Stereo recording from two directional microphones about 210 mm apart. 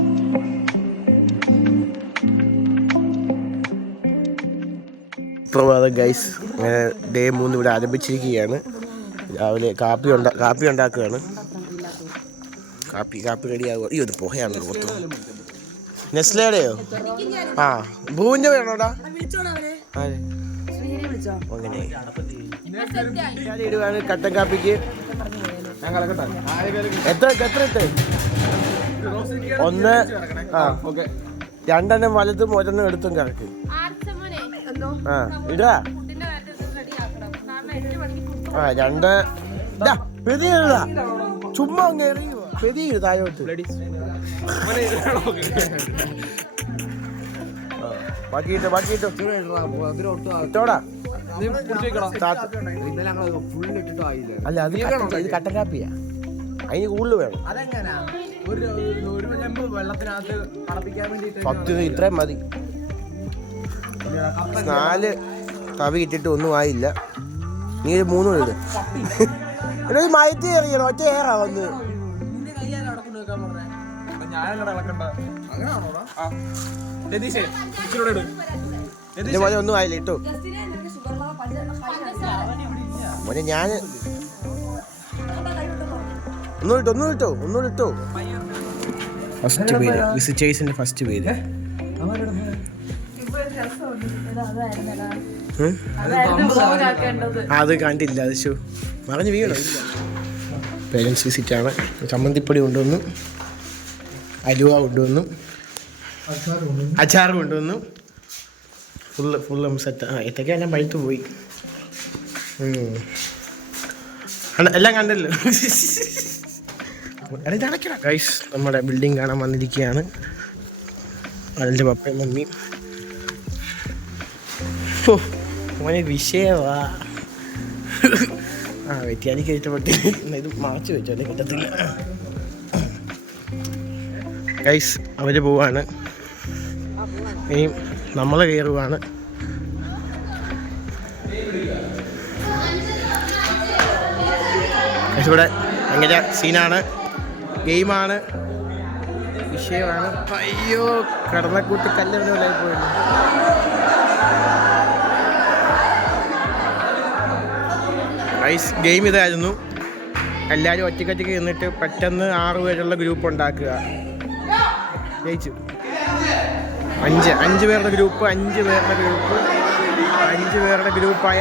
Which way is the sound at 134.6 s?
15° left (ahead or behind).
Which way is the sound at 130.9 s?
40° left (ahead or behind).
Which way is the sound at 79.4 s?
10° left (ahead or behind).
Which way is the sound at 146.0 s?
5° left (ahead or behind).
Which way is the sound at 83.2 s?
5° left (ahead or behind).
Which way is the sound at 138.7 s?
20° left (ahead or behind).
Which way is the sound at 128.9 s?
10° left (ahead or behind).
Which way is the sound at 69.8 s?
15° left (ahead or behind).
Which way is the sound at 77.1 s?
15° right (ahead or behind).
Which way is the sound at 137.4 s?
5° left (ahead or behind).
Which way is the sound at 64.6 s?
10° left (ahead or behind).